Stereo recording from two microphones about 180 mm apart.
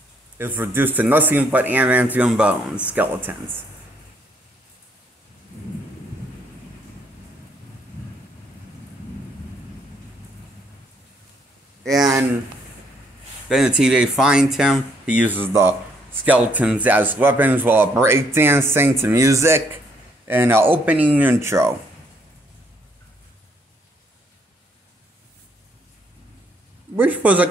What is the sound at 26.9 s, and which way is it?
Speech, 10° right (ahead or behind).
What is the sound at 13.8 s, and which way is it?
Speech, 5° right (ahead or behind).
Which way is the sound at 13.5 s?
5° right (ahead or behind).